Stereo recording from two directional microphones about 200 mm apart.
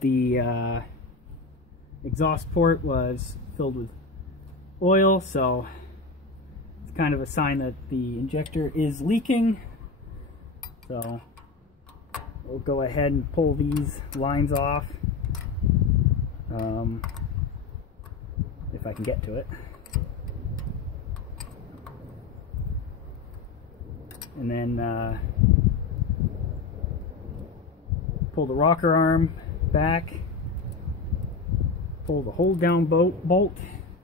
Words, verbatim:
the uh, exhaust port was filled with oil, so it's kind of a sign that the injector is leaking. So we'll go ahead and pull these lines off, um, if I can get to it. And then uh, pull the rocker arm back, pull the hold down bolt, bolt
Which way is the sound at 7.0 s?
45° left (ahead or behind).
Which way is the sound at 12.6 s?
25° left (ahead or behind).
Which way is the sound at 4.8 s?
40° left (ahead or behind).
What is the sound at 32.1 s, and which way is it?
Speech, 50° left (ahead or behind).